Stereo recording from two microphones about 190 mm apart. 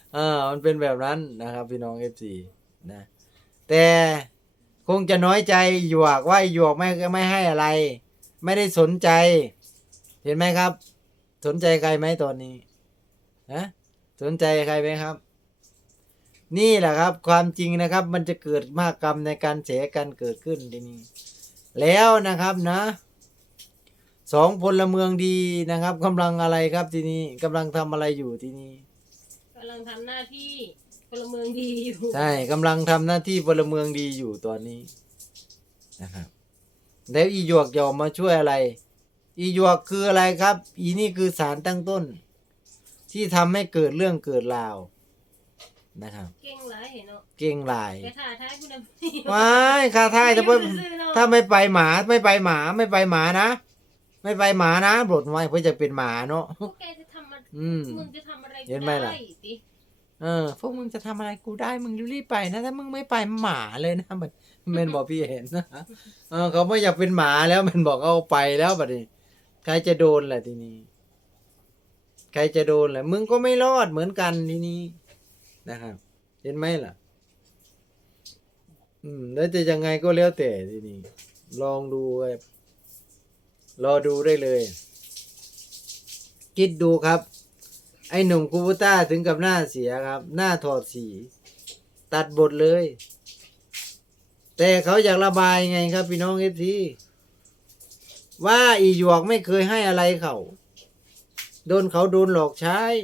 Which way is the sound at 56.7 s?
40° left (ahead or behind).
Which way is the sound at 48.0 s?
40° left (ahead or behind).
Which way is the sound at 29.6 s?
40° left (ahead or behind).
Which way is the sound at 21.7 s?
Centre (ahead or behind).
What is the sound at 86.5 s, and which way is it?
Speech, centre (ahead or behind).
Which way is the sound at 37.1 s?
Centre (ahead or behind).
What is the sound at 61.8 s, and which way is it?
Speech, centre (ahead or behind).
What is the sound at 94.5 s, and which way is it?
Speech, centre (ahead or behind).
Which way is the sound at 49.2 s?
Centre (ahead or behind).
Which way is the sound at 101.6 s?
Centre (ahead or behind).